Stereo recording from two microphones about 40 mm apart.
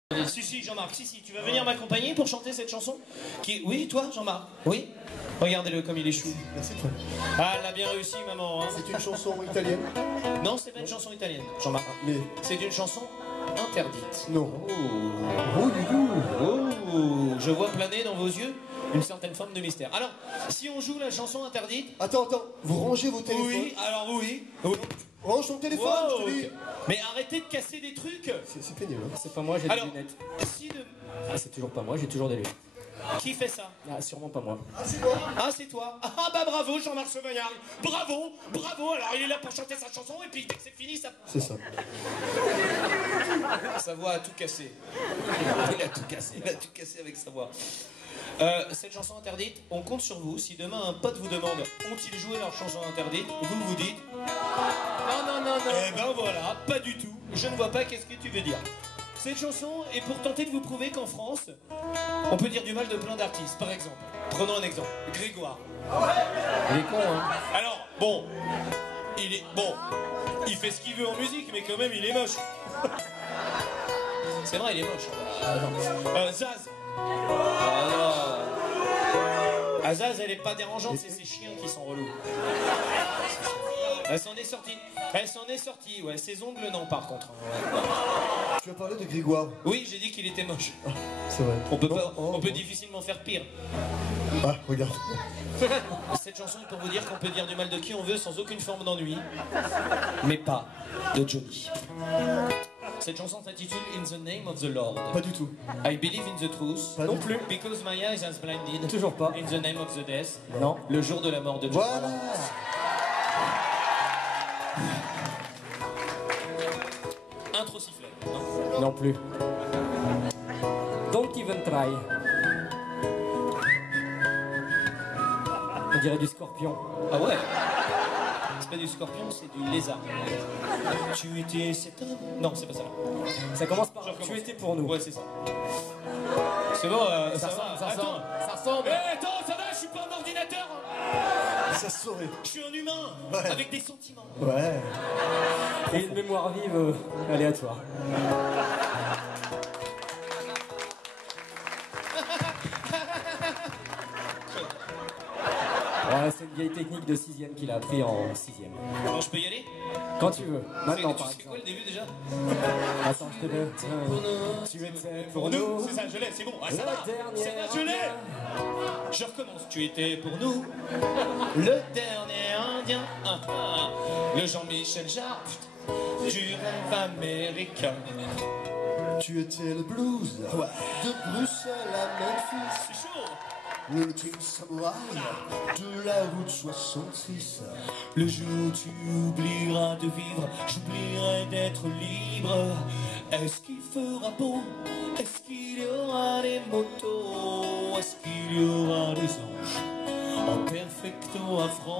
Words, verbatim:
Si, si, Jean-Marc, si, si, tu vas venir m'accompagner pour chanter cette chanson qui... Oui, toi, Jean-Marc? Oui. Regardez-le comme il est chou. Merci. Ah, elle a bien réussi, maman. Hein. C'est une chanson italienne? Non, c'est pas une chanson italienne, Jean-Marc. Mais... c'est une chanson interdite. Non. Oh, du tout. Oh, je vois planer dans vos yeux une certaine forme de mystère. Alors, si on joue la chanson interdite... Attends, attends, vous rangez vos téléphones? Oui, alors oui. oui. Range ton téléphone, wow, je te dis. Okay. Mais arrêtez de casser des trucs. C'est pénible. Hein. C'est pas moi, j'ai des lunettes. Si de... Ah, c'est toujours pas moi, j'ai toujours des lunettes. Qui fait ça? Ah, sûrement pas moi. Ah, c'est moi. Ah, c'est toi. Ah, bah bravo, Jean-Marc Sauvagnard. Bravo, bravo. Alors, il est là pour chanter sa chanson et puis dès que c'est fini, ça... C'est ça. Sa voix a tout cassé. Il a tout cassé, il a tout cassé avec sa voix. Euh, cette chanson interdite, on compte sur vous. Si demain un pote vous demande ont-ils joué leur chanson interdite, vous vous dites non, non, non, non. Eh ben voilà, pas du tout. Je ne vois pas qu'est-ce que tu veux dire. Cette chanson est pour tenter de vous prouver qu'en France, on peut dire du mal de plein d'artistes. Par exemple, prenons un exemple, Grégoire. Il est con, hein. Alors, bon, il est bon, il fait ce qu'il veut en musique, mais quand même, il est moche. C'est vrai, il est moche. Ah, non. Euh, Zaz. Ah, ah, Zaz, elle est pas dérangeante, c'est ses chiens qui sont relous. Elle s'en est sortie. Elle s'en est sortie, ouais. Ses ongles, non, par contre. Ouais. Tu as parlé de Grégoire? Oui, j'ai dit qu'il était moche. Ah, c'est vrai. On peut, non, pas, oh, on peut oh. difficilement faire pire. Ah, regarde. Cette chanson est pour vous dire qu'on peut dire du mal de qui on veut sans aucune forme d'ennui. Mais pas de Johnny. Cette chanson s'intitule In the Name of the Lord. Pas du tout. I believe in the truth. Pas non plus. Because my eyes has blinded. Toujours pas. In the name of the death. Non. Le jour de la mort de Johnny. Voilà. Intro sifflet. Non. Non plus. Don't even try. On dirait du scorpion. Ah ouais? C'est pas du scorpion, c'est du lézard. Tu étais cet homme? Non, c'est pas ça là. Ça commence par tu étais pour nous. Ouais, c'est ça. C'est bon, euh, ça, ça, ça, ça, attends, ça ressemble. Eh, attends, ça va, je suis pas un ordinateur. Ça se saurait. Je suis un humain, ouais. Avec des sentiments. Ouais. Et une mémoire vive euh, aléatoire. Ouais, c'est une vieille technique de sixième qu'il a appris en sixième. Bon, je peux y aller? Quand tu veux. Maintenant, par exemple. C'est quoi le début déjà? Attends, je te donne. Tu étais pour nous. C'est ça, je l'ai, c'est bon. Ah, ça va. Celle-là, je l'ai. Je recommence. Tu étais pour nous le dernier Indien. Ah, ah. Le Jean-Michel Jarre du rêve américain. Tu étais le blues, ouais. De Bruxelles à Memphis. C'est chaud. Le truc samouraï de la route soixante-six. Le jour où tu oublieras de vivre, j'oublierai d'être libre. Est-ce qu'il fera beau? Est-ce qu'il y aura des motos? Est-ce qu'il y aura des anges en perfecto à France?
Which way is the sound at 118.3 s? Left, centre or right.
Centre.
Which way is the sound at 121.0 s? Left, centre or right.
Left.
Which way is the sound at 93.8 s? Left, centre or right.
Centre.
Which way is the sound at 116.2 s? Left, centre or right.
Centre.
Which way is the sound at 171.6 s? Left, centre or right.
Left.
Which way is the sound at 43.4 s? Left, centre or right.
Right.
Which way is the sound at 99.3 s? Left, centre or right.
Right.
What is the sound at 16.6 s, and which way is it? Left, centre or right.
A man's voice, left.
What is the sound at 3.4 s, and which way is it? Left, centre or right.
A man's voice, centre.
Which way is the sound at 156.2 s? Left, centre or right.
Centre.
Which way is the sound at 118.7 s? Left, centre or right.
Centre.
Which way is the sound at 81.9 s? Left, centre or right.
Centre.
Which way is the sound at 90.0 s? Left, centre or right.
Left.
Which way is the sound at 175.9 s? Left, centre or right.
Left.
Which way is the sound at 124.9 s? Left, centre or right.
Left.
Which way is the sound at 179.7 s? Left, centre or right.
Left.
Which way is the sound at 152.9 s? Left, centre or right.
Centre.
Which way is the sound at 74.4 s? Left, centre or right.
Centre.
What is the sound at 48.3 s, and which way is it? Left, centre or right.
Speech, left.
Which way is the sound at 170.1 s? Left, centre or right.
Centre.